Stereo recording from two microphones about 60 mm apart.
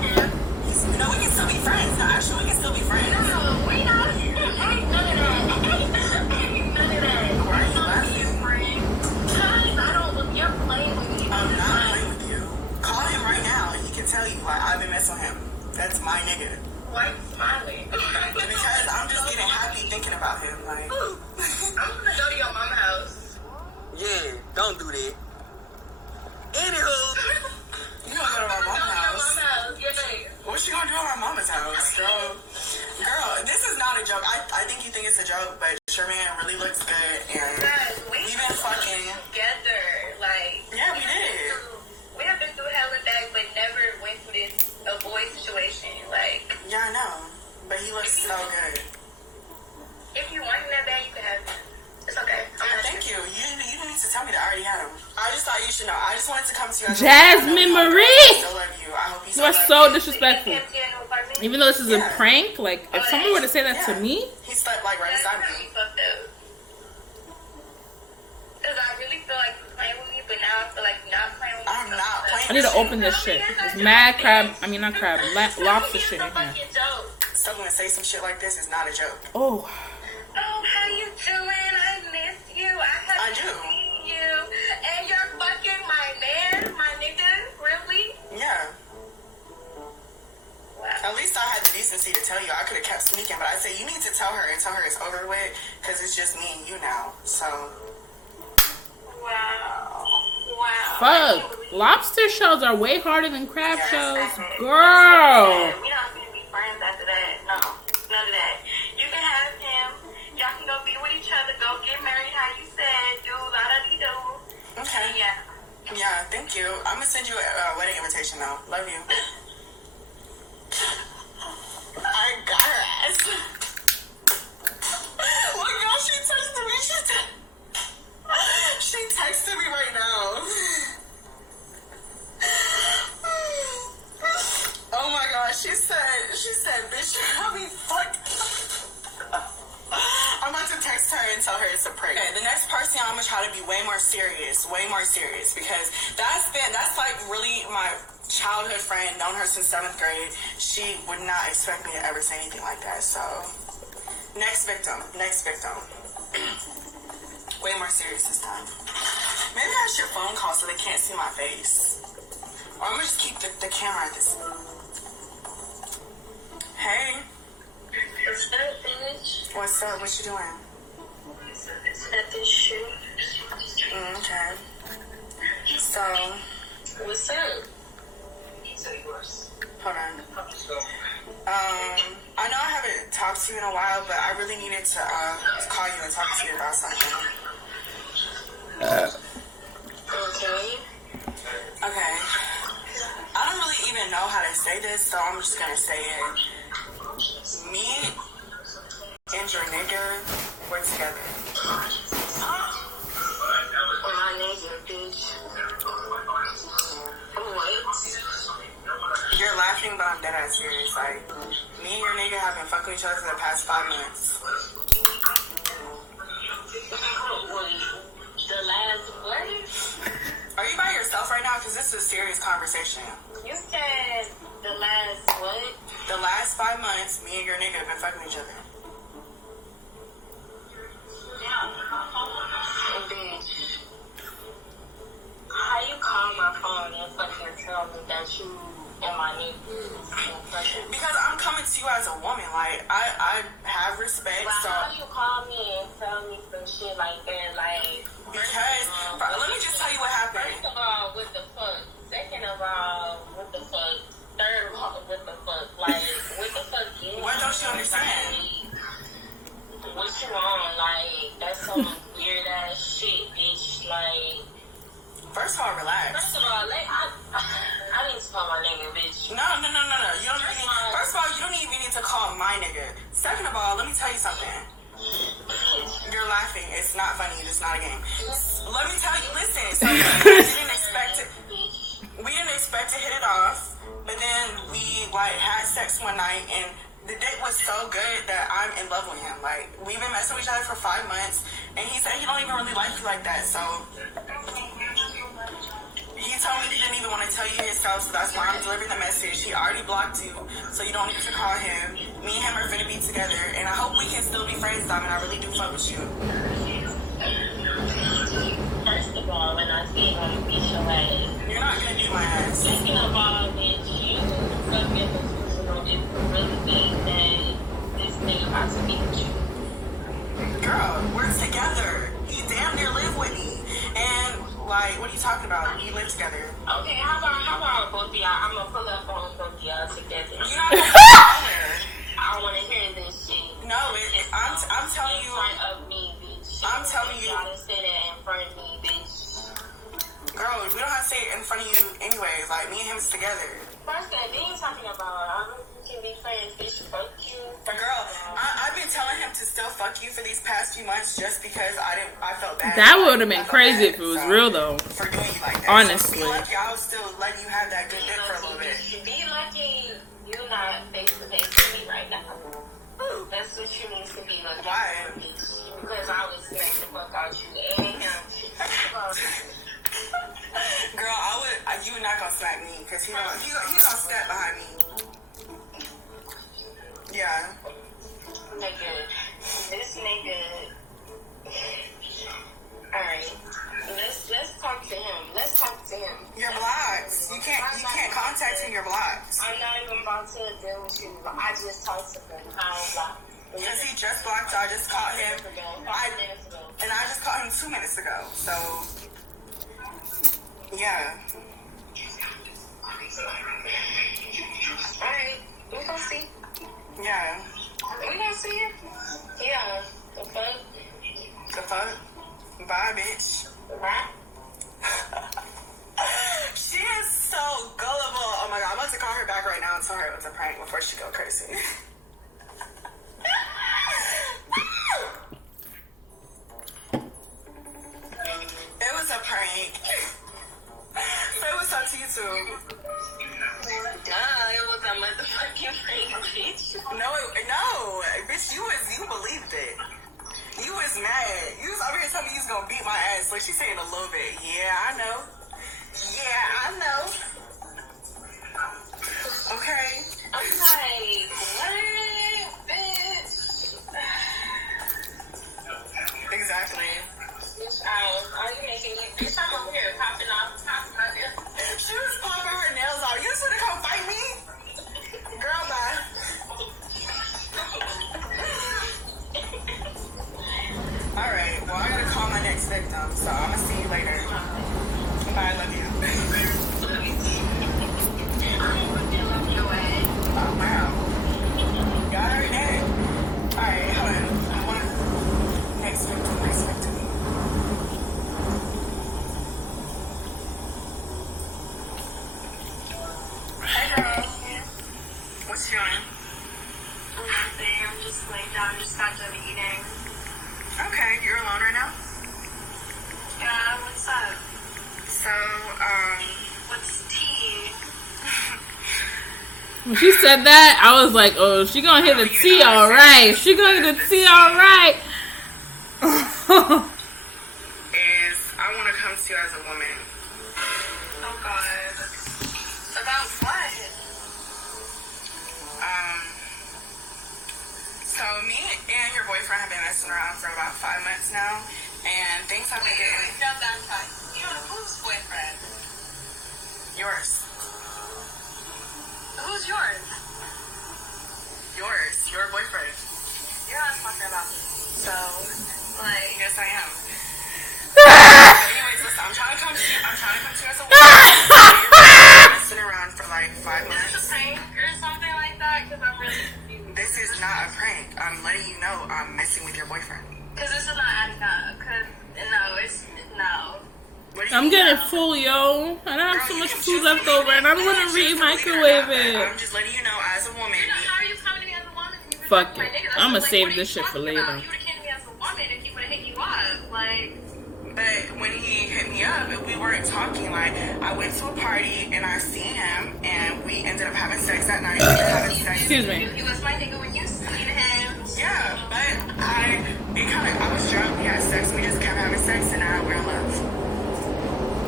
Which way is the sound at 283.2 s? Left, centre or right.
Left.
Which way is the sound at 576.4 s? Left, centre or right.
Left.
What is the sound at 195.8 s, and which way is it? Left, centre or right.
Speech, left.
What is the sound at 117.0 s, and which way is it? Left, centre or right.
A woman's voice, left.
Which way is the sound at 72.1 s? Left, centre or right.
Left.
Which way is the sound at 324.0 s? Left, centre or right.
Left.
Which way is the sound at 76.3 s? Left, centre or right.
Left.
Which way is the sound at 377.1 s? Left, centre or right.
Left.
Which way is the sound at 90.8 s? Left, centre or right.
Left.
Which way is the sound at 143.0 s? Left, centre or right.
Left.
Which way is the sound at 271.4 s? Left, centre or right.
Left.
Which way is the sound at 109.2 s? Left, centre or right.
Left.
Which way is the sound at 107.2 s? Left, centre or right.
Left.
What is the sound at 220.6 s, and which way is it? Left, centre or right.
Music, left.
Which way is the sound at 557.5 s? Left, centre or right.
Left.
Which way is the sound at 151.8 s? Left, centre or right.
Left.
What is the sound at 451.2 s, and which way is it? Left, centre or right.
Music, left.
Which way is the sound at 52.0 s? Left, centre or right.
Left.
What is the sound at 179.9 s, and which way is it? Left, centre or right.
A woman's voice, left.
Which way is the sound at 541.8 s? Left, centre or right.
Left.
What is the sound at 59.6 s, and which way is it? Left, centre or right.
Speech, centre.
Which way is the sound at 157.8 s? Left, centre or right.
Left.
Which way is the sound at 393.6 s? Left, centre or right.
Left.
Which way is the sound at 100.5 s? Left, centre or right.
Left.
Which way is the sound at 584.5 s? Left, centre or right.
Centre.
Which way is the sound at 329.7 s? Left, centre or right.
Left.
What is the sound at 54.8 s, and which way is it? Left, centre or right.
A woman's voice, left.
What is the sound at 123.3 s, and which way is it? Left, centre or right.
Finger snapping, left.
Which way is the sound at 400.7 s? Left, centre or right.
Left.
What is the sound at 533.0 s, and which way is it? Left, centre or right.
A woman's voice, left.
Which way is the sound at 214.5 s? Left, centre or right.
Left.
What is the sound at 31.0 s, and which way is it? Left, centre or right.
A woman's voice, left.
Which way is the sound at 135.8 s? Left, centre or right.
Left.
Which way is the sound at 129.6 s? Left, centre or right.
Left.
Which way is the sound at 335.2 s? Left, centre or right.
Left.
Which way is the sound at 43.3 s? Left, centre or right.
Left.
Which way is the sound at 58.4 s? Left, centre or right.
Left.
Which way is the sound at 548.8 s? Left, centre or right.
Left.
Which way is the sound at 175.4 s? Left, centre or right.
Left.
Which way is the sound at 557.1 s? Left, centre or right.
Left.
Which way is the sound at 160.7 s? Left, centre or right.
Left.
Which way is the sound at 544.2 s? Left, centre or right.
Left.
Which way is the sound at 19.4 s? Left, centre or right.
Left.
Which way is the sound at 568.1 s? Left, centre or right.
Centre.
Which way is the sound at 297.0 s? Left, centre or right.
Left.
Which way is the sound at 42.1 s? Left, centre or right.
Left.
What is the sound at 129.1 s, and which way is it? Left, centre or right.
Music, left.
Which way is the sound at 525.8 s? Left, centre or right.
Left.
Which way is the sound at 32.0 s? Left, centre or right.
Left.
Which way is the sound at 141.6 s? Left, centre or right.
Left.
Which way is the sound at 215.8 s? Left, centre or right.
Left.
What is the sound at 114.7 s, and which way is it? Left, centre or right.
A woman's voice, left.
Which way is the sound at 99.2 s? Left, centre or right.
Left.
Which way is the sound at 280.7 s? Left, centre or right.
Left.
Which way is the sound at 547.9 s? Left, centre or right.
Centre.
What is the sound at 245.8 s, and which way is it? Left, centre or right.
Speech, left.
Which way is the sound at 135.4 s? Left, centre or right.
Left.